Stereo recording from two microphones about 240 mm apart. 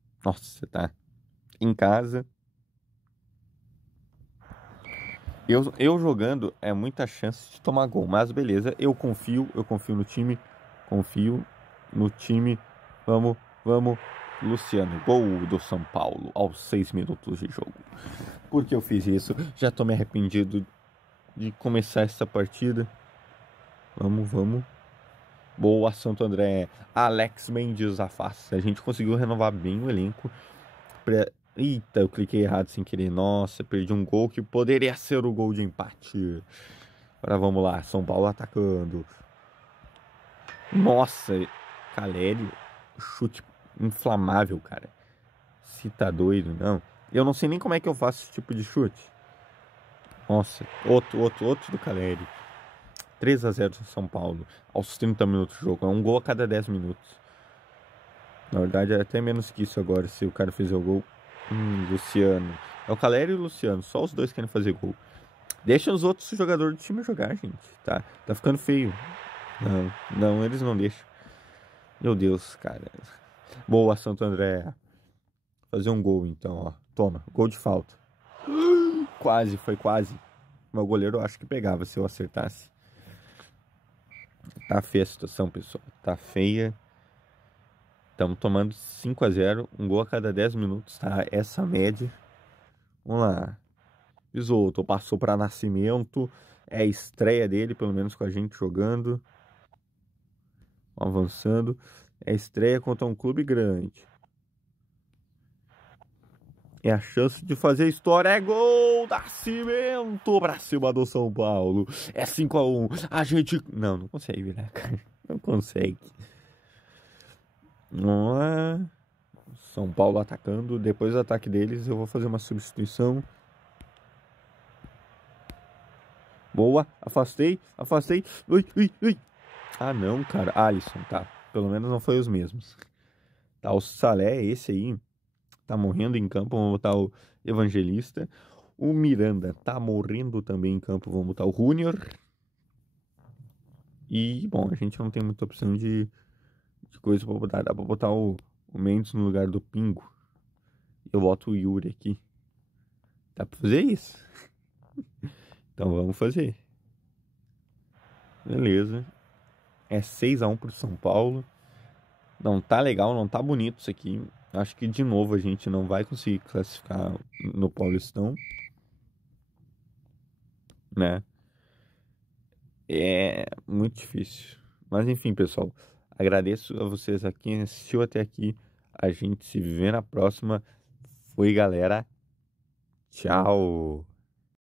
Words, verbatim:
Nossa, você tá em casa. Eu, eu jogando é muita chance de tomar gol, mas beleza, eu confio, eu confio no time, confio no time, vamos, vamos, Luciano, gol do São Paulo aos seis minutos de jogo. Por que eu fiz isso? Já tô me arrependido de começar essa partida. Vamos, vamos. Boa, Santo André. Alex Mendes afasta. A gente conseguiu renovar bem o elenco. Pra... Eita, eu cliquei errado sem querer. Nossa, perdi um gol que poderia ser o gol de empate. Agora vamos lá, São Paulo atacando. Nossa, Caleri, chute inflamável, cara. Se tá doido, não. Eu não sei nem como é que eu faço esse tipo de chute. Nossa, outro, outro, outro do Caleri. três a zero São Paulo, aos trinta minutos de jogo. É um gol a cada dez minutos. Na verdade é até menos que isso agora, se o cara fizer o gol. Hum, Luciano. É o Caleri e o Luciano, só os dois querem fazer gol. Deixa os outros jogadores do time jogar, gente. Tá, tá ficando feio. Não, não, eles não deixam. Meu Deus, cara. Boa, Santo André. Fazer um gol então, ó. Toma, gol de falta. Quase, foi quase. Meu goleiro eu acho que pegava se eu acertasse. Tá feia a situação, pessoal. Tá feia. Estamos tomando cinco a zero. Um gol a cada dez minutos, tá? Essa média. Vamos lá. Isoto passou para Nascimento. É a estreia dele, pelo menos com a gente jogando. Avançando. É a estreia contra um clube grande. É a chance de fazer história. É gol! Nascimento pra cima do São Paulo. É cinco a um. A gente... Não, não consegue virar, cara. Não consegue. Vamos lá. São Paulo atacando. Depois do ataque deles, eu vou fazer uma substituição. Boa. Afastei. Afastei. Ui, ui, ui. Ah, não, cara. Alisson, tá. Pelo menos não foi os mesmos. Tá, o Salé, esse aí... Tá morrendo em campo, vamos botar o Evangelista. O Miranda tá morrendo também em campo, vamos botar o Júnior. E, bom, a gente não tem muita opção de, de coisa pra botar. Dá pra botar o, o Mendes no lugar do Pingo. Eu boto o Yuri aqui. Dá pra fazer isso? Então vamos fazer. Beleza. É seis a um pro São Paulo. Não tá legal, não tá bonito isso aqui. Acho que de novo a gente não vai conseguir classificar no Paulistão, né? É muito difícil. Mas enfim, pessoal, agradeço a vocês aqui quem assistiu até aqui. A gente se vê na próxima. Foi, galera. Tchau.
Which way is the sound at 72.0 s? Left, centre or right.
Centre.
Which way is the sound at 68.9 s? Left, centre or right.
Right.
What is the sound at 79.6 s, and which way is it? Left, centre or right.
Speech, centre.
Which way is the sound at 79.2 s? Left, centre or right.
Centre.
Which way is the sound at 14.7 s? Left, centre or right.
Centre.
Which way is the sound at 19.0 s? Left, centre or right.
Centre.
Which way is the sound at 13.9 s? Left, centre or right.
Right.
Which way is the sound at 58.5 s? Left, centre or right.
Centre.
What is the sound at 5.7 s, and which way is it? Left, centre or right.
Speech, centre.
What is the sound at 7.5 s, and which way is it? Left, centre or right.
Speech, right.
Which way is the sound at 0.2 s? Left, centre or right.
Centre.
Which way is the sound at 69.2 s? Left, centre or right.
Right.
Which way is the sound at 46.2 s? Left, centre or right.
Centre.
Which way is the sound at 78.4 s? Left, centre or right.
Centre.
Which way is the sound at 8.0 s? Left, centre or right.
Centre.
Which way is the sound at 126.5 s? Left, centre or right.
Centre.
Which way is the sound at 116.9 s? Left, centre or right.
Centre.